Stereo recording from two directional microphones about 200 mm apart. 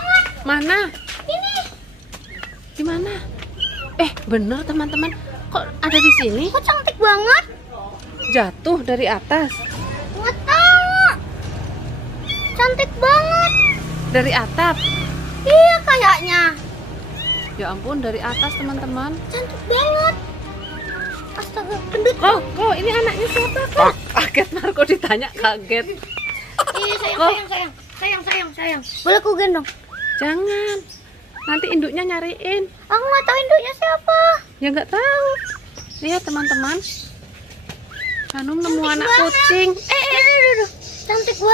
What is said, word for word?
Mana? Ini. Di mana? Eh, bener teman-teman. Kok ada di sini? Kok cantik banget. Jatuh dari atas. Nggak tahu. Cantik banget. Dari atap. Iya kayaknya. Ya ampun, dari atas teman-teman. Cantik banget. Astaga, gendut. Kok, kok ini anaknya siapa kok? Kaget Marco ditanya, kaget. Iya sayang, sayang, sayang, sayang, sayang, sayang. Boleh aku gendong? Jangan. Nanti induknya nyariin. Aku nggak tahu induknya siapa. Ya nggak tahu. Lihat teman-teman. Hanum nemu anak banget. Kucing. Eh, eh, eh, eh, eh. Cantik banget.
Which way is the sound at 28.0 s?
50° left (ahead or behind).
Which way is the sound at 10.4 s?
Centre (ahead or behind).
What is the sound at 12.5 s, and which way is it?
Speech, 5° left (ahead or behind).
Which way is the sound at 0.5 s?
Centre (ahead or behind).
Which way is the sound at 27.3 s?
25° left (ahead or behind).